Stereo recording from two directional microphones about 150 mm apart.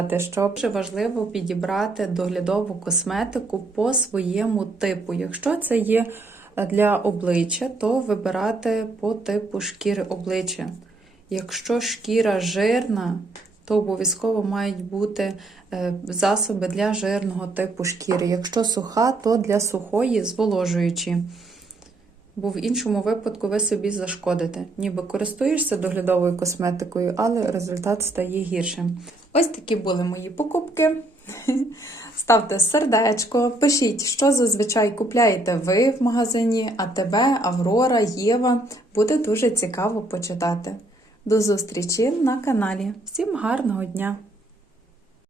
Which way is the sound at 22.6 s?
Centre (ahead or behind).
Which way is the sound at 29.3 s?
40° left (ahead or behind).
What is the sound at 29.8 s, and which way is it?
A woman's voice, 25° left (ahead or behind).